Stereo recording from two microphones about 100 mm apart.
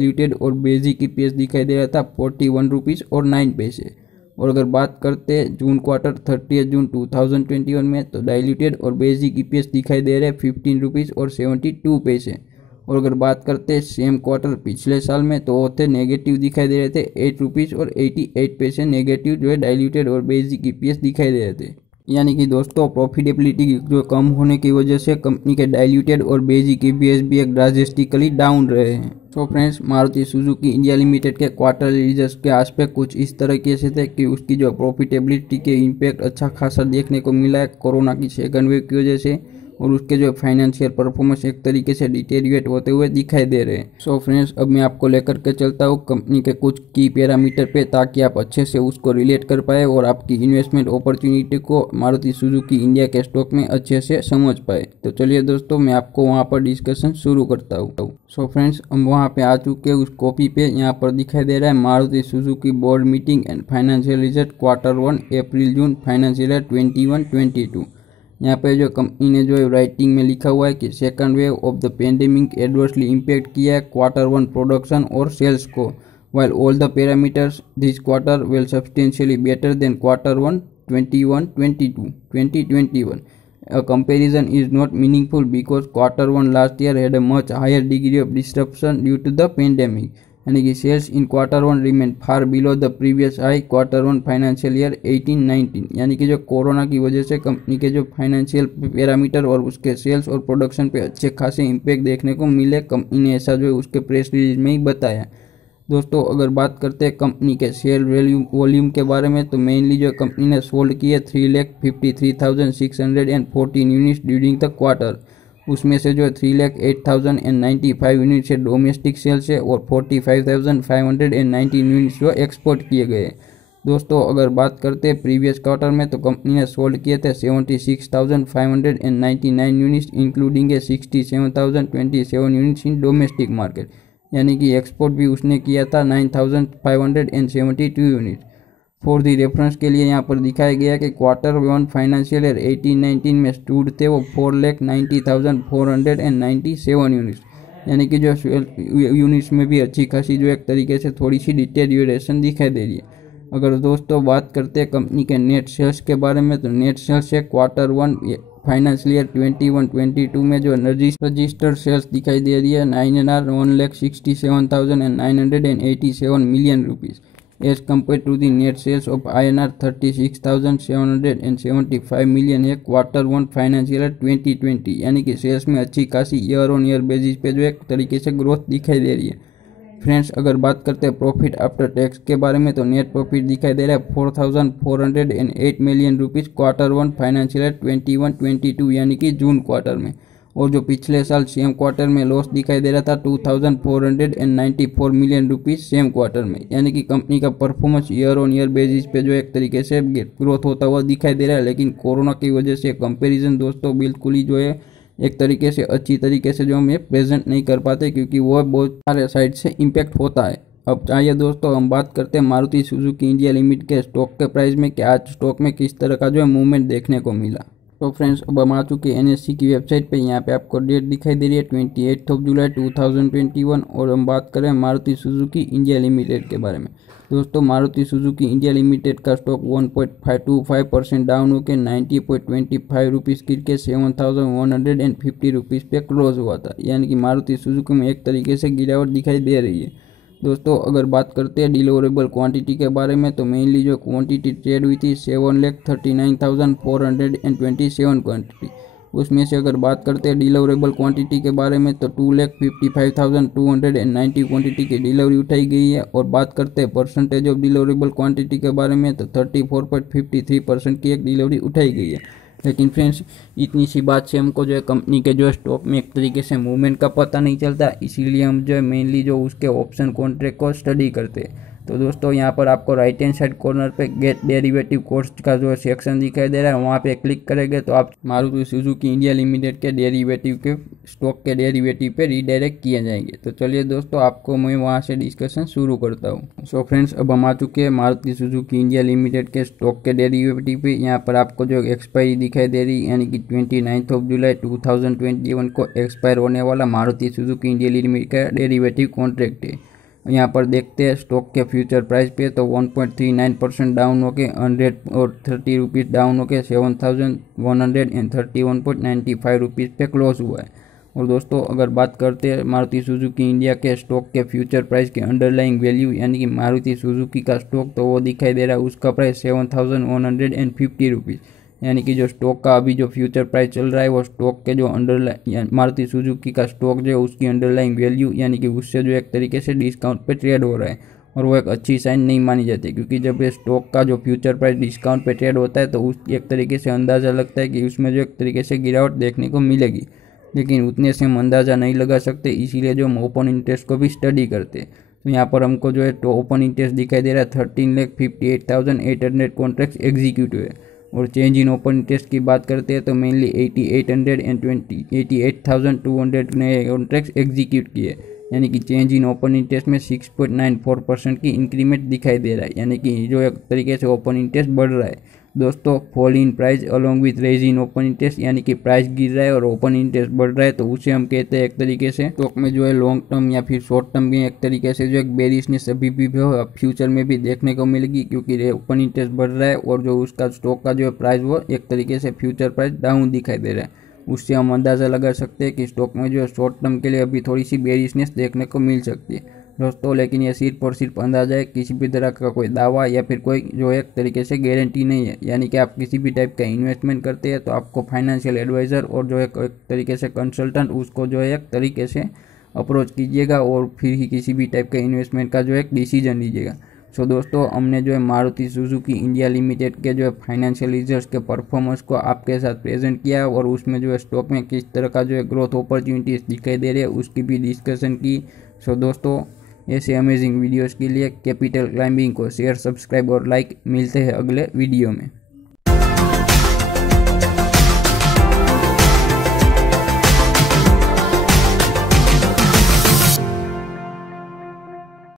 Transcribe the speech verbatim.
Limited और basic EPS दिखाई दे रहा था फोर्टी वन रुपीज़ और नाइन पैसे। और अगर बात करते हैं जून quarter thirty June two thousand twenty one में, तो डाइल्यूटेड और बेसिक ईपीएस दिखाई दे रहे हैं फिफ्टीन रुपीज़ और सेवेंटी टू पैसे। और अगर बात करते हैं सेम क्वार्टर पिछले साल में, तो होते नेगेटिव दिखाई दे रहे थे एट रुपीज़ और एटी एट पैसे नेगेटिव जो है डाइल्यूटेड और बेसिक ईपीएस दिखाई दे रहे थे। यानी कि दोस्तों प्रॉफिटेबिलिटी जो कम होने की वजह से कंपनी के डाइल्यूटेड और बेसिक ईपीएस भी एक ड्रास्टिकली डाउन रहे हैं। तो friends, Maruti Suzuki India limited के क्वार्टरली रिजल्ट्स के आस्पेक्ट कुछ इस तरीके से थे कि उसकी जो प्रॉफिटेबिलिटी के इम्पैक्ट अच्छा खासा देखने को मिला है कोरोना की सेकंड वेव की वजह से, और उसके जो फाइनेंशियल परफॉर्मेंस एक तरीके से डिटेरिएट होते हुए दिखाई दे रहे हैं। सो फ्रेंड्स, अब मैं आपको लेकर के चलता हूँ कंपनी के कुछ की पैरामीटर पे, ताकि आप अच्छे से उसको रिलेट कर पाए और आपकी इन्वेस्टमेंट अपॉर्चुनिटी को मारुति सुजुकी इंडिया के स्टॉक में अच्छे से समझ पाए। तो चलिए दोस्तों, मैं आपको वहाँ पर डिस्कशन शुरू करता हूँ। सो फ्रेंड्स, हम वहाँ पे आ चुके हैं। उस कॉपी पे यहाँ पर दिखाई दे रहा है Maruti Suzuki board meeting and financial result quarter one April June financial year twenty one twenty two. यहाँ पे जो कंपनी ने जो राइटिंग में लिखा हुआ है कि second wave of the pandemic adversely impact किया है क्वार्टर वन प्रोडक्शन और सेल्स को, while all the parameters this quarter well substantially better than quarter one twenty one twenty two twenty twenty one. A comparison is not meaningful because quarter one last year had a much higher degree of disruption due to the pandemic. यानी कि sales in quarter one remain far below the previous high quarter one financial year eighteen nineteen। यानी कि जो corona की वजह से company के जो फाइनेंशियल पैरामीटर और उसके सेल्स और प्रोडक्शन पे अच्छे खासे इम्पैक्ट देखने को मिले, कंपनी ने ऐसा जो है उसके प्रेस रिलीज में ही बताया। दोस्तों, अगर बात करते हैं कंपनी के शेयर वैल्यू वॉल्यूम के बारे में, तो मेनली जो कंपनी ने सोल्ड की है three lakh fifty three thousand six hundred and fourteen units during the quarter. उसमें से जो है three lakh eight thousand and ninety five units से डोमेस्टिक सेल्स है और forty five thousand five hundred and nineteen units जो एक्सपोर्ट किए गए। दोस्तों, अगर बात करते हैं प्रीवियस क्वार्टर में, तो कंपनी ने सोल्ड किए थे seventy six thousand five hundred and ninety nine units including A sixty seven thousand twenty seven units in domestic market. यानी कि एक्सपोर्ट भी उसने किया था nine thousand five hundred and seventy two unit. For the reference के लिए यहाँ पर दिखाया गया कि quarter one financial year eighteen nineteen में स्टूड थे वो four lakh ninety thousand four hundred and ninety seven units. यानी कि जो यूनिट्स में भी अच्छी खासी जो एक तरीके से थोड़ी सी डिटेरियोरेशन दिखाई दे रही है। अगर दोस्तों बात करते हैं कंपनी के नेट सेल्स के बारे में, तो नेट सेल्स है quarter one financial year twenty one twenty two में जो रजिस्टर्ड सेल्स दिखाई दे रही है nine N R one lakh sixty seven thousand and nine hundred and eighty seven million rupees as compare to the net sales of I N R thirty six thousand seven hundred and seventy five million है quarter one financial year twenty twenty. यानी कि sales में अच्छी खासी year on year basis पे जो एक तरीके से ग्रोथ दिखाई दे रही है। फ्रेंड्स, अगर बात करते हैं प्रॉफिट आफ्टर टैक्स के बारे में, तो नेट प्रॉफिट दिखाई दे रहा है four thousand four hundred and eight million rupees quarter one financial year twenty one twenty two यानी कि जून क्वार्टर में। और जो पिछले साल सेम क्वार्टर में लॉस दिखाई दे रहा था two thousand four hundred and ninety four million rupees same quarter में। यानी कि कंपनी का performance year on year basis पे जो एक तरीके से ग्रोथ होता हुआ दिखाई दे रहा है, लेकिन कोरोना की वजह से कंपेरिजन दोस्तों बिल्कुल ही जो है एक तरीके से अच्छी तरीके से जो हम ये प्रेजेंट नहीं कर पाते, क्योंकि वो बहुत सारे साइड से इम्पैक्ट होता है। अब चाहिए दोस्तों हम बात करते हैं मारुति सुजुकी इंडिया लिमिटेड के स्टॉक के प्राइस में कि आज स्टॉक में किस तरह का जो है मूवमेंट देखने को मिला। तो फ्रेंड्स, अब हम आ चुके एन एस सी की वेबसाइट पे। यहाँ पे आपको डेट दिखाई दे रही है twenty eight of July two thousand twenty one. और हम बात करें मारुति सुजुकी इंडिया लिमिटेड के बारे में, दोस्तों मारुति सुजुकी इंडिया लिमिटेड का stock one point five to five percent down होकर ninety point two five rupees गिर के seven thousand one hundred fifty rupees पे क्लोज हुआ था। यानी कि मारुति सुजुकी में एक तरीके से गिरावट दिखाई दे रही है। दोस्तों अगर बात करते हैं डिलीवरेबल क्वांटिटी के बारे में, तो मेनली जो क्वांटिटी ट्रेड हुई थी seven lakh thirty nine thousand four hundred and twenty seven quantity. उसमें से अगर बात करते हैं डिलीवरेबल क्वांटिटी के बारे में, तो to lakh fifty five thousand two hundred and ninety quantity की डिलीवरी उठाई गई है। और बात करते हैं परसेंटेज ऑफ डिलीवरेबल क्वांटिटी के बारे में, तो thirty four point fifty three percent की एक डिलीवरी उठाई गई है। लेकिन फ्रेंड्स इतनी सी बात से हमको जो है कंपनी के जो है स्टॉक में एक तरीके से मूवमेंट का पता नहीं चलता, इसीलिए हम जो है मेनली जो उसके ऑप्शन कॉन्ट्रैक्ट को स्टडी करते हैं। तो दोस्तों यहाँ पर आपको राइट हैंड साइड कॉर्नर पे गेट डेरिवेटिव कोर्स का जो सेक्शन दिखाई दे रहा है, वहाँ पे क्लिक करेंगे तो आप मारुति सुजुकी इंडिया लिमिटेड के डेरिवेटिव के स्टॉक के डेरिवेटिव पे रीडायरेक्ट किए जाएंगे। तो चलिए दोस्तों आपको मैं वहाँ से डिस्कशन शुरू करता हूँ। सो फ्रेंड्स अब हम आ चुके हैं मारुति सुजुकी इंडिया लिमिटेड के स्टॉक के डेरिवेटिव पे। यहाँ पर आपको जो एक्सपायरी दिखाई दे रही है, यानी कि twenty ninth of July two thousand twenty one को एक्सपायर होने वाला मारुति सुजुकी इंडिया लिमिटेड का डेरिवेटिव कॉन्ट्रैक्ट है। यहाँ पर देखते हैं स्टॉक के फ्यूचर प्राइस पे, तो one point three nine percent down होके हंड्रेड और थर्टी रुपीज़ डाउन होके seven thousand one hundred and thirty one point ninety five rupees पे क्लोज हुआ है। और दोस्तों अगर बात करते हैं मारुति सुजुकी इंडिया के स्टॉक के फ्यूचर प्राइस के अंडरलाइंग वैल्यू, यानी कि मारुति सुजुकी का स्टॉक, तो वो दिखाई दे रहा है उसका price seven thousand one hundred and fifty rupees. यानी कि जो स्टॉक का अभी जो फ्यूचर प्राइस चल रहा है वो स्टॉक के जो अंडरलाइन मारुति सुजुकी का स्टॉक जो है उसकी अंडरलाइंग वैल्यू यानी कि उससे जो एक तरीके से डिस्काउंट पे ट्रेड हो रहा है। और वो एक अच्छी साइन नहीं मानी जाती, क्योंकि जब ये स्टॉक का जो फ्यूचर प्राइस डिस्काउंट पे ट्रेड होता है तो उस एक तरीके से अंदाज़ा लगता है कि उसमें जो एक तरीके से गिरावट देखने को मिलेगी। लेकिन उतने से हम अंदाज़ा नहीं लगा सकते, इसीलिए जो हम ओपन इंटरेस्ट को भी स्टडी करते हैं। तो यहाँ पर हमको जो है तो ओपन इंटरेस्ट दिखाई दे रहा है thirteen lakh fifty eight thousand eight hundred contract execute हुए। और चेंज इन ओपन इंटरेस्ट की बात करते हैं तो mainly eighty eight hundred and twenty eighty eight thousand two hundred नए कॉन्ट्रैक्ट एग्जीक्यूट किए। यानी कि चेंज इन ओपन इंटरेस्ट में six point nine four percent की इंक्रीमेंट दिखाई दे रहा है, यानी कि जो एक तरीके से ओपन इंटरेस्ट बढ़ रहा है। दोस्तों fall in price along with raise in open interest, यानी कि प्राइस गिर रहा है और ओपन इंटरेस्ट बढ़ रहा है, तो उसे हम कहते हैं एक तरीके से स्टॉक में जो है लॉन्ग टर्म या फिर शॉर्ट टर्म में एक तरीके से जो एक बेरिशनेस अभी भी फ्यूचर में भी देखने को मिलेगी, क्योंकि ओपन इंटरेस्ट बढ़ रहा है और जो उसका स्टॉक का जो है प्राइस वो एक तरीके से फ्यूचर प्राइस डाउन दिखाई दे रहा है। उससे हम अंदाज़ा लगा सकते हैं कि स्टॉक में जो है शॉर्ट टर्म के लिए अभी थोड़ी सी बेरिशनेस देखने को मिल सकती है दोस्तों। लेकिन ये सिर्फ और सिर्फ अंदाजा है, किसी भी तरह का कोई दावा या फिर कोई जो है एक तरीके से गारंटी नहीं है। यानी कि आप किसी भी टाइप का इन्वेस्टमेंट करते हैं तो आपको फाइनेंशियल एडवाइज़र और जो है एक तरीके से कंसल्टेंट उसको जो है एक तरीके से अप्रोच कीजिएगा और फिर ही किसी भी टाइप का इन्वेस्टमेंट का जो है एक डिसीजन लीजिएगा। सो so, दोस्तों हमने जो है मारुति सुजुकी इंडिया लिमिटेड के जो है फाइनेंशियल रिजल्ट्स के परफॉर्मेंस को आपके साथ प्रेजेंट किया और उसमें जो है स्टॉक में किस तरह का जो है ग्रोथ अपॉर्चुनिटीज़ दिखाई दे रही है उसकी भी डिस्कशन की। सो so, दोस्तों ऐसे अमेजिंग वीडियोस के लिए कैपिटल क्लाइंबिंग को शेयर, सब्सक्राइब और लाइक। मिलते हैं अगले वीडियो में।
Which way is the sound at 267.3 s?
30° left (ahead or behind).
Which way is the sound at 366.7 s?
25° left (ahead or behind).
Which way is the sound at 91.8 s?
30° left (ahead or behind).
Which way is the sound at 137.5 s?
25° left (ahead or behind).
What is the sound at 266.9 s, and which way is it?
Speech, 60° left (ahead or behind).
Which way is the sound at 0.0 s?
40° left (ahead or behind).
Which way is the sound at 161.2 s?
50° left (ahead or behind).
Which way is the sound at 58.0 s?
35° left (ahead or behind).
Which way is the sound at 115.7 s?
30° left (ahead or behind).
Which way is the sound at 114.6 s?
40° left (ahead or behind).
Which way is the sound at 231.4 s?
25° left (ahead or behind).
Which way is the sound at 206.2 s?
40° left (ahead or behind).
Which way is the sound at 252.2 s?
40° left (ahead or behind).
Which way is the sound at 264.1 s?
55° left (ahead or behind).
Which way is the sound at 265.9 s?
40° left (ahead or behind).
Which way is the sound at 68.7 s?
30° left (ahead or behind).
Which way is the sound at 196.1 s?
50° left (ahead or behind).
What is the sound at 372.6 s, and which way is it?
A man's voice, 45° left (ahead or behind).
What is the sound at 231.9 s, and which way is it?
Speech, 40° left (ahead or behind).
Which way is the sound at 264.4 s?
40° left (ahead or behind).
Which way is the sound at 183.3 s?
35° left (ahead or behind).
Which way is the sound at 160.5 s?
35° left (ahead or behind).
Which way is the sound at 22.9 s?
40° left (ahead or behind).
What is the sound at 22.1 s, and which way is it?
Speech, 55° left (ahead or behind).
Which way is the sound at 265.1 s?
55° left (ahead or behind).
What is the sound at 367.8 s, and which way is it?
Speech, 15° left (ahead or behind).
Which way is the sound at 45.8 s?
50° left (ahead or behind).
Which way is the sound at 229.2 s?
35° left (ahead or behind).